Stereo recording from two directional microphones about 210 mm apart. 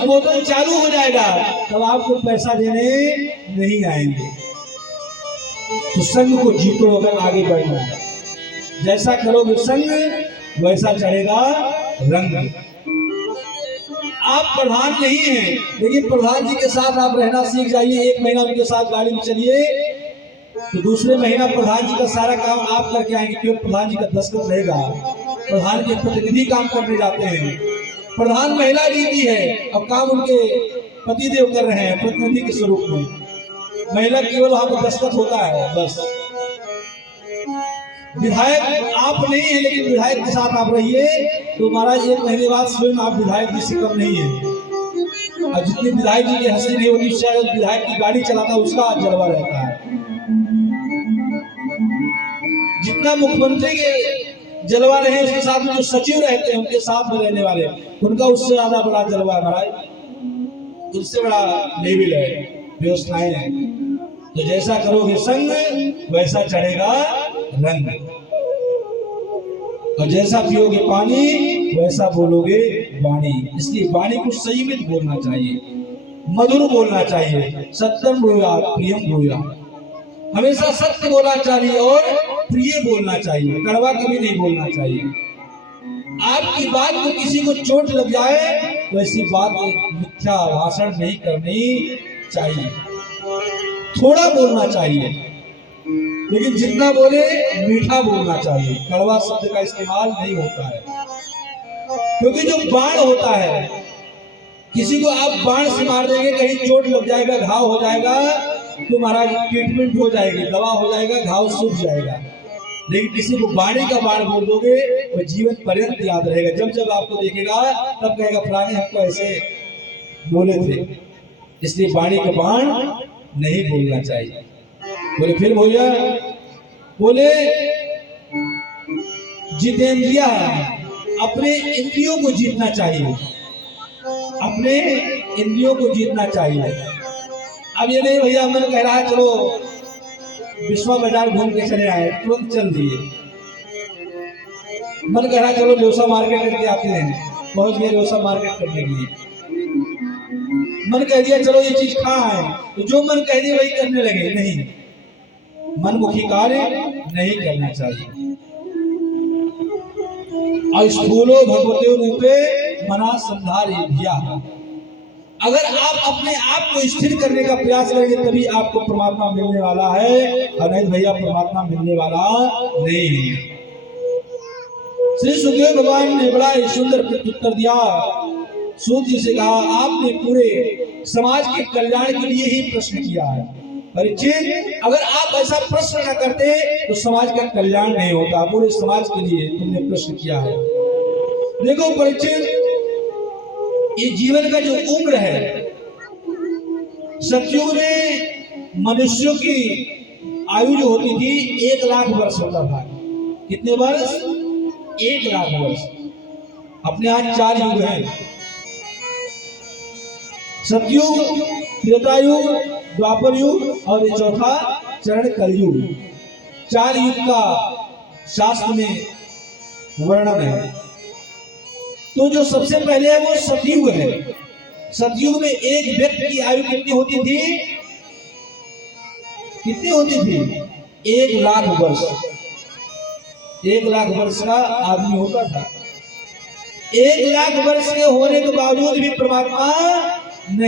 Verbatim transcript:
बोतल चालू हो जाएगा तब आपको पैसा देने नहीं आएंगे। तो संग को जीतो अगर आगे बढ़ना है, जैसा करोगे संग वैसा चढ़ेगा रंग। आप प्रधान नहीं हैं, लेकिन प्रधान जी के साथ आप रहना सीख जाइए। एक महीना उनके साथ गाड़ी में चलिए तो दूसरे महीना प्रधान जी का सारा काम आप करके आएंगे, क्योंकि प्रधान जी का दस्तखत रहेगा। प्रधान के प्रतिनिधि काम करने जाते हैं, प्रधान महिला जीती है, अब काम उनके पतिदेव कर रहे हैं प्रतिनिधि के स्वरूप में। महिला केवल वहां पर दस्तखत होता है बस। विधायक आप नहीं है, लेकिन विधायक के साथ आप रहिए तो महाराज एक महीने बाद स्वयं आप विधायक जी से कम नहीं है। और जितने विधायक जी के हंसी नहीं होनी चाहिए, विधायक की गाड़ी चलाता है उसका जलवा रहता है। जितना मुख्यमंत्री के जलवा रहे उसके साथ में जो सचिव रहते हैं उनके साथ में रहने वाले, उनका उससे ज्यादा बड़ा जलवा है महाराज, उससे बड़ा लेवल है, व्यवस्थाएं हैं। तो जैसा करोगे संग वैसा चढ़ेगा रंग, और जैसा पियोगे पानी वैसा बोलोगे वाणी। इसलिए वाणी को संयमित बोलना चाहिए, मधुर बोलना चाहिए। सत्यम ब्रूयात् प्रियम ब्रूयात्, हमेशा सत्य बोलना चाहिए और प्रिय बोलना चाहिए, कड़वा कभी नहीं बोलना चाहिए। आपकी बात को किसी को चोट लग जाए तो ऐसी बात मिथ्या भाषण नहीं करनी चाहिए, थोड़ा बोलना चाहिए, लेकिन जितना बोले मीठा बोलना चाहिए। कड़वा शब्द का इस्तेमाल नहीं होता है, क्योंकि जो बाण होता है, किसी को आप बाण से मार देंगे, कहीं चोट लग जाएगा, घाव हो जाएगा तो महाराज ट्रीटमेंट हो जाएगी, दवा हो जाएगा, घाव सूख जाएगा। लेकिन किसी को बाणी का बाण बोल दोगे वो जीवन पर्यंत याद रहेगा। जब जब आपको देखेगा तब कहेगा फलाने हमको ऐसे बोले थे। इसलिए बाणी का बाण नहीं बोलना चाहिए। बोले फिर भैया बोले जितेंद्रिया, अपने इंद्रियों को जीतना चाहिए, अपने इंद्रियों को जीतना चाहिए। अब ये नहीं भैया मन कह रहा है चलो विश्वा बाजार घूम के चले आए, तुरंत चल दिए। मन कह रहा है चलो लोसा मार्केट करके आते हैं, पहुंच गए लोसा मार्केट करने के लिए। मन कह दिया चलो ये चीज खा है, तो जो मन कह दिया वही करने लगे। नहीं, मनमुखी कार्य नहीं करना चाहिए। और स्थूलो भगवते रूपे मना संधारे धिया, अगर आप अपने आप को स्थिर करने का प्रयास करेंगे तभी आपको परमात्मा मिलने वाला है, और नहीं भैया परमात्मा मिलने वाला नहीं है। श्री सुखदेव भगवान ने बड़ा ही सुंदर प्रत्युत्तर दिया। सूत जी से कहा आपने पूरे समाज के कल्याण के लिए ही प्रश्न किया है परीक्षित, अगर आप ऐसा प्रश्न न करते तो समाज का कल्याण नहीं होता। पूरे समाज के लिए तुमने प्रश्न किया है। देखो परीक्षित, ये जीवन का जो उम्र है, सतयुग में मनुष्यों की आयु जो होती थी एक लाख वर्ष होता था। कितने वर्ष? एक लाख वर्ष। अपने आज चार युग हैं, सतयुग, त्रेता युग, द्वापर युग और ये चौथा चरण कलयुग। चार युग का शास्त्र में वर्णन है। तो जो सबसे पहले है वो सतयुग है। सतयुग में एक व्यक्ति की आयु कितनी होती थी? कितनी होती थी? एक लाख वर्ष। एक लाख वर्ष का आदमी होता था। एक लाख वर्ष के होने के बावजूद भी परमात्मा नहीं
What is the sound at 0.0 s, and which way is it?
A man's voice, 50° right (ahead or behind).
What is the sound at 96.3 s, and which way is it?
A man's voice, 50° right (ahead or behind).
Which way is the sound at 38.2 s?
50° right (ahead or behind).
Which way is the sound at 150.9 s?
50° right (ahead or behind).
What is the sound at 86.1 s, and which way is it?
A man's voice, 50° right (ahead or behind).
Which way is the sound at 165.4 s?
50° right (ahead or behind).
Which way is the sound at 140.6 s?
50° right (ahead or behind).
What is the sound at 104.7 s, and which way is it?
A man's voice, 50° right (ahead or behind).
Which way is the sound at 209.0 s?
50° right (ahead or behind).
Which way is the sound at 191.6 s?
50° right (ahead or behind).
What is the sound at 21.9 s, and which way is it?
A man's voice, 45° right (ahead or behind).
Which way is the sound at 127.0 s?
45° right (ahead or behind).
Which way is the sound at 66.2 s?
45° right (ahead or behind).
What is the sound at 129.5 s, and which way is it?
A man's voice, 50° right (ahead or behind).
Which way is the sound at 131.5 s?
50° right (ahead or behind).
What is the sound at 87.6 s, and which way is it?
A man's voice, 45° right (ahead or behind).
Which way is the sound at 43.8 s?
50° right (ahead or behind).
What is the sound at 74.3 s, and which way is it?
A man's voice, 50° right (ahead or behind).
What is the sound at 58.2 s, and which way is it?
A man's voice, 50° right (ahead or behind).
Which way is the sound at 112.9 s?
45° right (ahead or behind).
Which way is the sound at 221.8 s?
45° right (ahead or behind).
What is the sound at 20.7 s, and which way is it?
A man's voice, 50° right (ahead or behind).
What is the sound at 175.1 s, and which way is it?
A man's voice, 50° right (ahead or behind).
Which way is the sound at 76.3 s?
50° right (ahead or behind).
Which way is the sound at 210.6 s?
50° right (ahead or behind).